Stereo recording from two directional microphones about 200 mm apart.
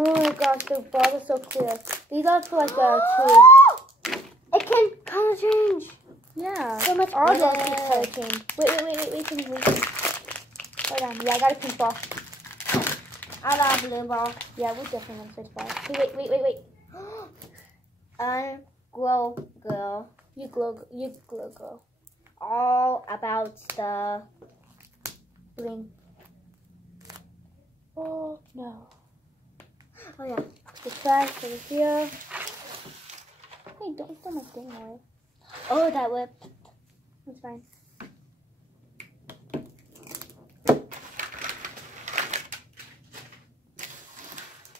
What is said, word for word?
Oh my gosh, the ball is so clear. These are for like a tree. It can color change. Yeah. So much all those can color change. Wait, wait, wait, wait, wait, wait, wait. Hold on. Yeah, I got a pink ball. I got a blue ball. Yeah, we're definitely gonna switch balls. Wait, wait, wait, wait, wait. I glow girl. You glow, you glow girl. All about the bling. Oh no. Oh yeah. The trash over here. Hey, don't throw my thing away. Oh, that whipped. That's fine.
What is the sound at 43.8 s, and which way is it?
Vehicle, 40° right (ahead or behind).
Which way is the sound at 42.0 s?
35° right (ahead or behind).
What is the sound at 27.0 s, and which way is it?
Camera, 20° right (ahead or behind).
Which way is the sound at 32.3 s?
10° right (ahead or behind).